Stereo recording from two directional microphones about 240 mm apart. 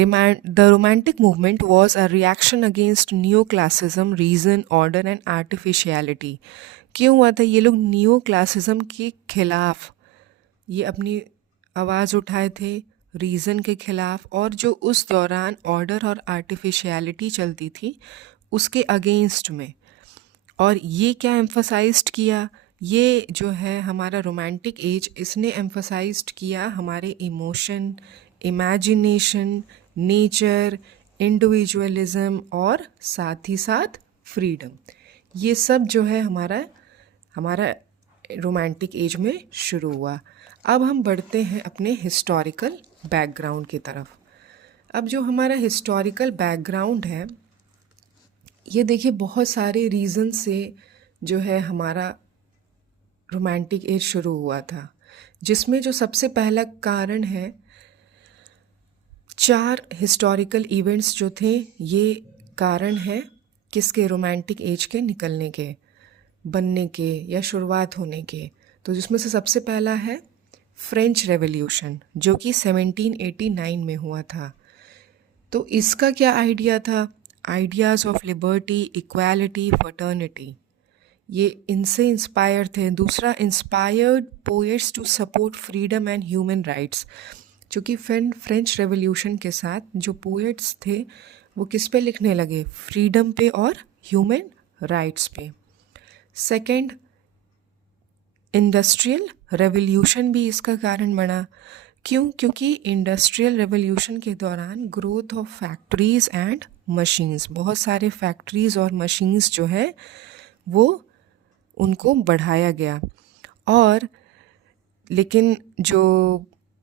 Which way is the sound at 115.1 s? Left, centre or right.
Right.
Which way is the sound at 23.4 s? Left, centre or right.
Right.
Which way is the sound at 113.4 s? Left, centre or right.
Right.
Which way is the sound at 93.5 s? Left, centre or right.
Right.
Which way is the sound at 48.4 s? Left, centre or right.
Right.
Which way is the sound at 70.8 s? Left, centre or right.
Right.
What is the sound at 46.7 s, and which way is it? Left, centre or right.
Speech, right.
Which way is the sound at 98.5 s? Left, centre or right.
Right.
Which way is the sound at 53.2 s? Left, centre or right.
Right.